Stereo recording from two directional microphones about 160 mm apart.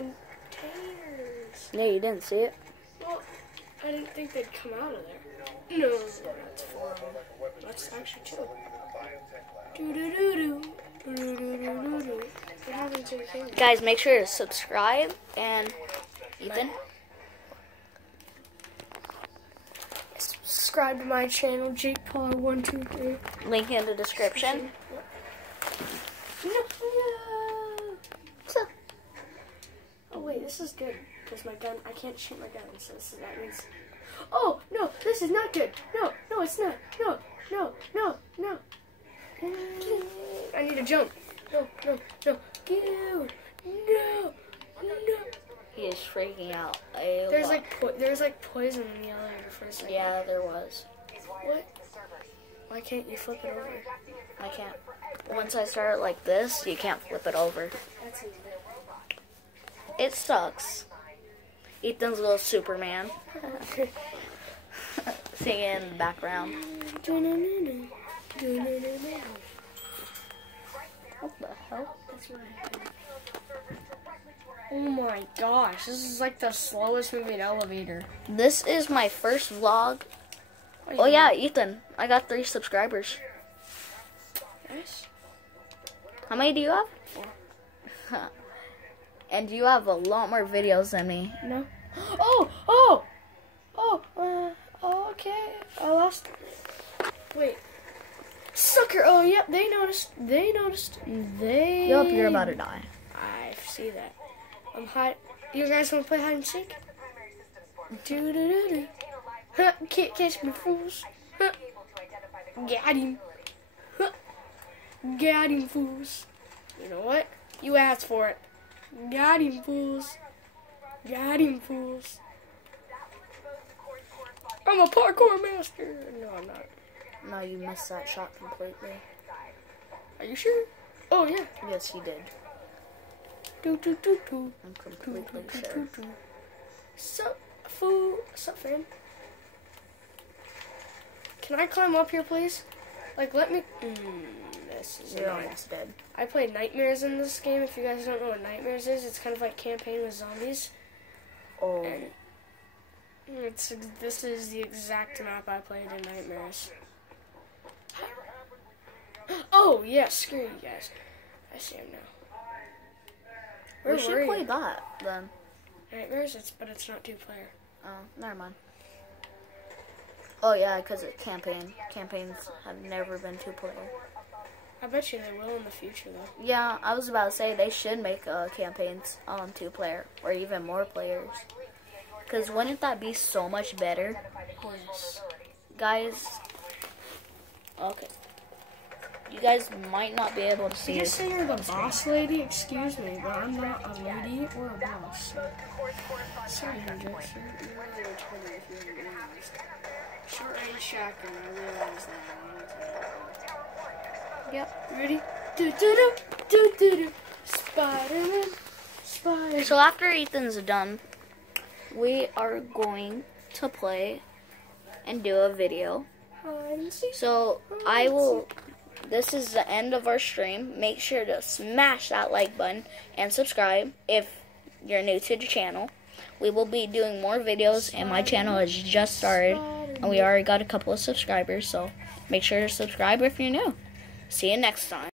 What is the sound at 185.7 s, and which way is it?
A woman's voice, 5° right (ahead or behind).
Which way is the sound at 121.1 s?
55° left (ahead or behind).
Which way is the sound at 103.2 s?
65° left (ahead or behind).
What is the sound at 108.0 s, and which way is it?
A woman's voice, 60° left (ahead or behind).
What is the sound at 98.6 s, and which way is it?
A woman's voice, 70° left (ahead or behind).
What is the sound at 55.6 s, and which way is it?
Speech, 10° left (ahead or behind).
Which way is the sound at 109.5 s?
70° left (ahead or behind).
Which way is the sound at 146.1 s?
60° left (ahead or behind).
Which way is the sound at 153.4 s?
55° left (ahead or behind).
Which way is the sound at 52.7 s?
55° left (ahead or behind).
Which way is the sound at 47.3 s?
90° left.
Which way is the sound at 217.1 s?
5° left (ahead or behind).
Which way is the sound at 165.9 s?
60° left (ahead or behind).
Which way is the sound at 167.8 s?
15° right (ahead or behind).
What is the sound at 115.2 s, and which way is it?
A woman's voice, 55° left (ahead or behind).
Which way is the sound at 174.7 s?
60° left (ahead or behind).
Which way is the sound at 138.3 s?
65° left (ahead or behind).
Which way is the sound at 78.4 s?
5° left (ahead or behind).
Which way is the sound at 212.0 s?
10° right (ahead or behind).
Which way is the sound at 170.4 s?
20° right (ahead or behind).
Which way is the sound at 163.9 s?
15° right (ahead or behind).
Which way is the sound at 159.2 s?
65° left (ahead or behind).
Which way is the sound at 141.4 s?
65° left (ahead or behind).